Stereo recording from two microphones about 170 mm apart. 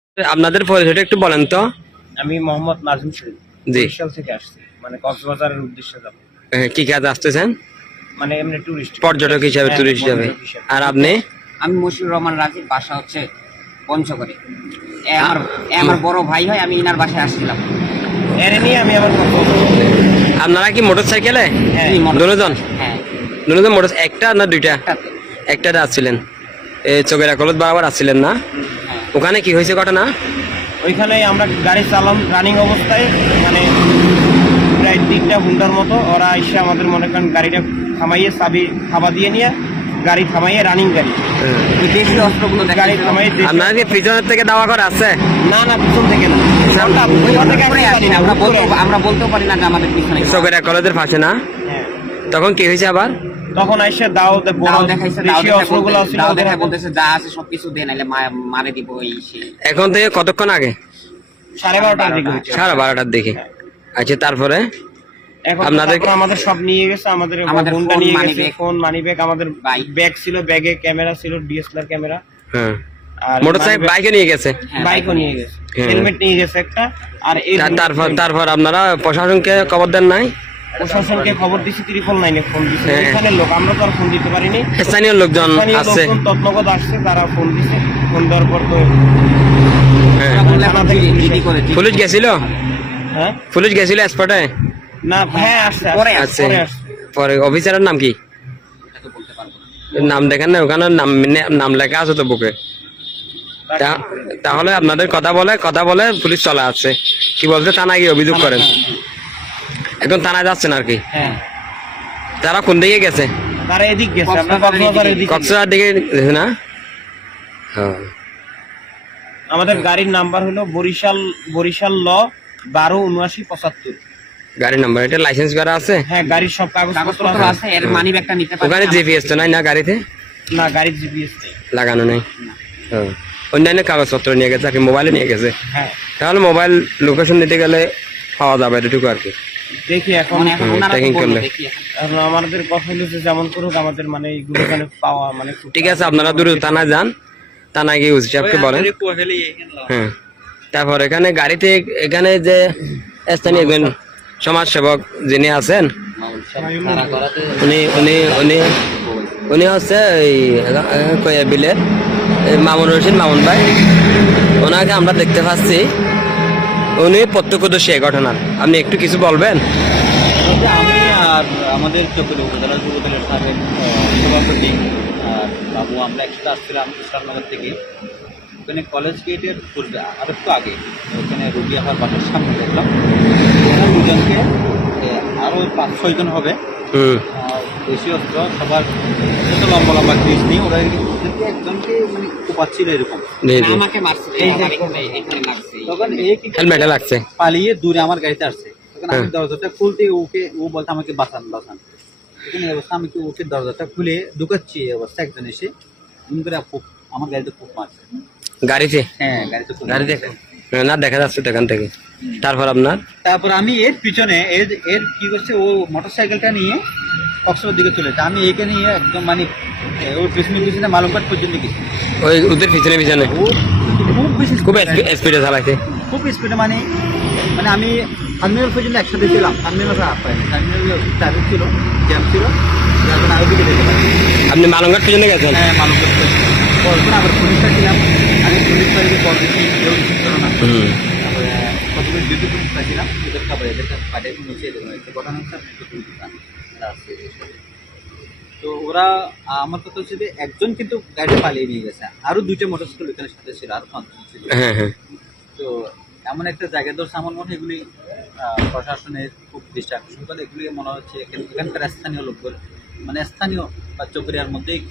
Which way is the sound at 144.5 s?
10° left (ahead or behind).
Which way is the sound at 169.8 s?
85° left.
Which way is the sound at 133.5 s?
5° left (ahead or behind).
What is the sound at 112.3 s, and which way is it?
A man's voice, 5° left (ahead or behind).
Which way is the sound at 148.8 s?
40° left (ahead or behind).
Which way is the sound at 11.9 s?
15° left (ahead or behind).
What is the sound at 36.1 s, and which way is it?
A man's voice, 45° left (ahead or behind).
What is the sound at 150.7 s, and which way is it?
A man's voice, 10° left (ahead or behind).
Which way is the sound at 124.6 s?
5° left (ahead or behind).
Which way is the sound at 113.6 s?
50° left (ahead or behind).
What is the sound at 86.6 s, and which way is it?
Speech, 45° left (ahead or behind).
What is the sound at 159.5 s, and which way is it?
Speech, 20° right (ahead or behind).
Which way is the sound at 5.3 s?
20° left (ahead or behind).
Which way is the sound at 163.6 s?
80° left.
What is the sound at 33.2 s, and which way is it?
Speech, 50° right (ahead or behind).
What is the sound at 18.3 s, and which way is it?
Speech, 55° left (ahead or behind).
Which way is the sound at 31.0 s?
45° left (ahead or behind).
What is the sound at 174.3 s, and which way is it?
Speech, 70° left (ahead or behind).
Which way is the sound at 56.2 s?
15° left (ahead or behind).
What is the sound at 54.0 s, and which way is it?
A man's voice, 45° left (ahead or behind).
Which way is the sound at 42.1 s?
15° left (ahead or behind).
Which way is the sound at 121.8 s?
45° left (ahead or behind).